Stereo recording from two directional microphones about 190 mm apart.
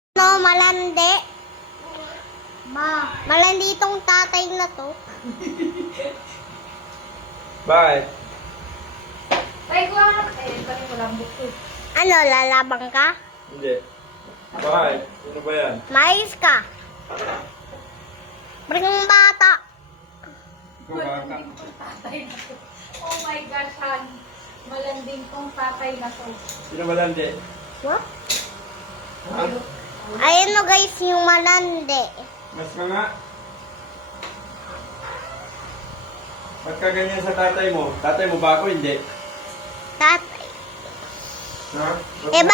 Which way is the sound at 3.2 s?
20° left (ahead or behind).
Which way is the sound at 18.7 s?
15° left (ahead or behind).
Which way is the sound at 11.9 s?
15° left (ahead or behind).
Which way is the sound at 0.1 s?
15° left (ahead or behind).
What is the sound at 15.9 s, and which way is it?
A child's voice, 10° left (ahead or behind).